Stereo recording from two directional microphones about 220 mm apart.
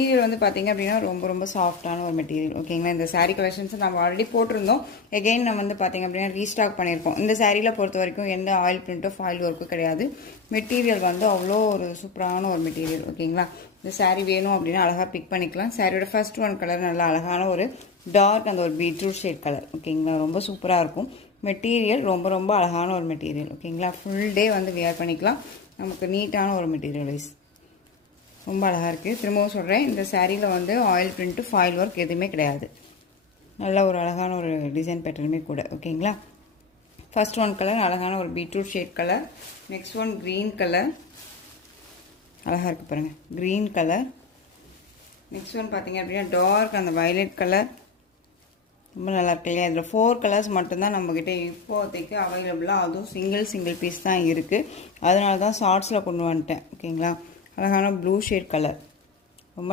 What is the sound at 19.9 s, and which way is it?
A woman's voice, 30° left (ahead or behind).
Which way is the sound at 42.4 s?
40° left (ahead or behind).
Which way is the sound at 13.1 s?
50° left (ahead or behind).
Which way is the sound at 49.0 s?
35° left (ahead or behind).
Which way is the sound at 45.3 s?
50° left (ahead or behind).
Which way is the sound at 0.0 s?
50° left (ahead or behind).